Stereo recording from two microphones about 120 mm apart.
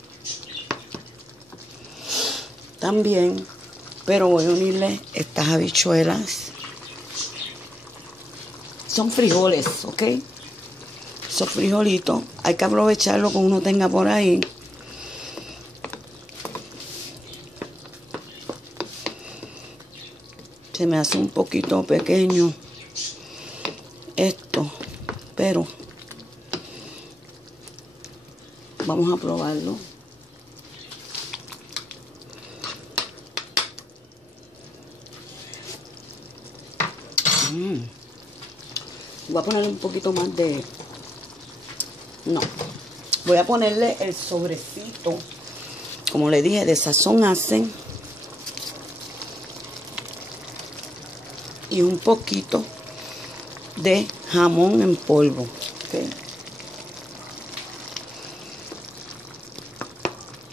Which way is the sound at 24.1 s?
5° right (ahead or behind).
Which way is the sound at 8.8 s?
30° left (ahead or behind).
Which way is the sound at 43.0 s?
15° right (ahead or behind).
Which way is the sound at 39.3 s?
30° left (ahead or behind).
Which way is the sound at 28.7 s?
15° left (ahead or behind).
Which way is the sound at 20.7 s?
5° right (ahead or behind).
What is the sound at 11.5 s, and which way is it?
Speech, centre (ahead or behind).